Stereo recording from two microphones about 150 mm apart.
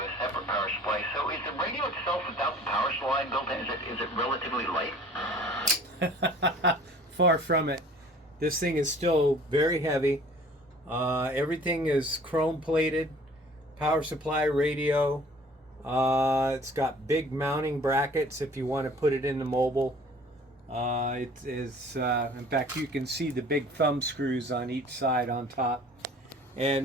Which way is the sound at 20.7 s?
50° right (ahead or behind).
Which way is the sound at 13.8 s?
10° right (ahead or behind).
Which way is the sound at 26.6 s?
45° right (ahead or behind).